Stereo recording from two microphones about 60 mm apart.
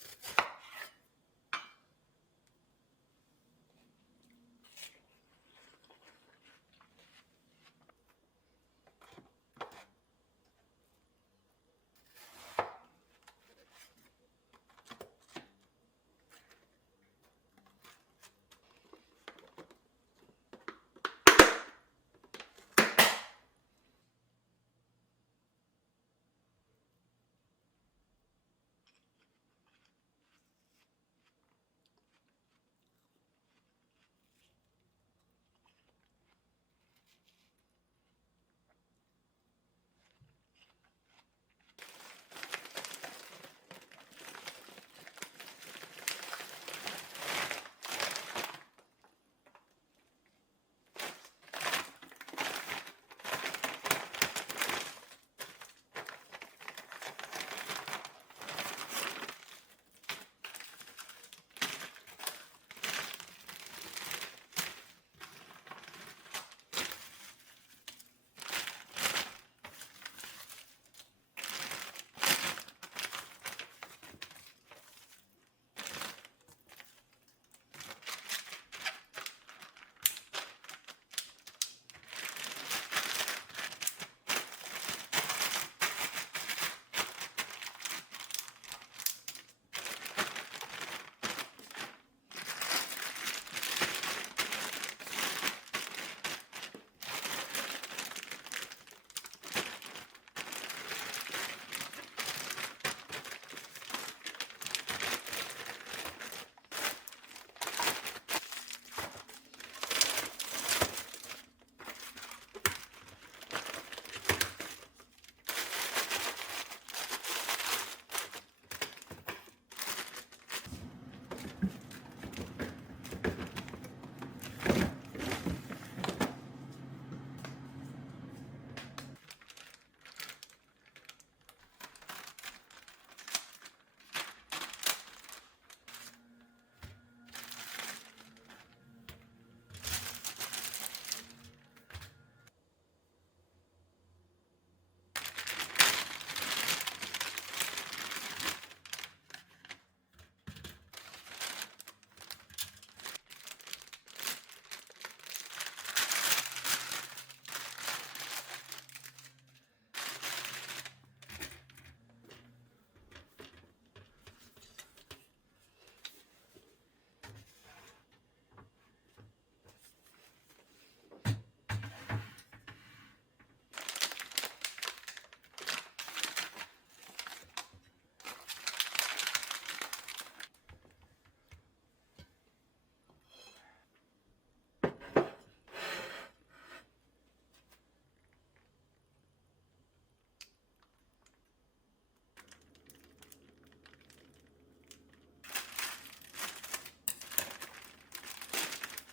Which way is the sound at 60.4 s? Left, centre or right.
Left.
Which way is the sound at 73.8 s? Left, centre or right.
Centre.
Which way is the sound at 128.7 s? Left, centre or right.
Centre.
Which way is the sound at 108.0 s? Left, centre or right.
Centre.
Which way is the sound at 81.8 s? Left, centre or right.
Right.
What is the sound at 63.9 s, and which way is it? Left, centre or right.
Typewriter, centre.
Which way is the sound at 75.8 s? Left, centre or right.
Centre.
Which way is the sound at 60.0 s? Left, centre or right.
Centre.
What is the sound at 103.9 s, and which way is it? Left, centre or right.
Crumpling, centre.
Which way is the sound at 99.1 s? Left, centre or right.
Centre.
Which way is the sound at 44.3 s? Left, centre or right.
Centre.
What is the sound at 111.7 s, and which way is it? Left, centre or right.
Crumpling, left.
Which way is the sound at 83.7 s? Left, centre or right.
Centre.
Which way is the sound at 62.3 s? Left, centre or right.
Centre.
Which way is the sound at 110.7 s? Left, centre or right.
Centre.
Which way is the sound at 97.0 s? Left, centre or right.
Centre.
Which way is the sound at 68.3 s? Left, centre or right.
Centre.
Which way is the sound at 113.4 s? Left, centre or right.
Centre.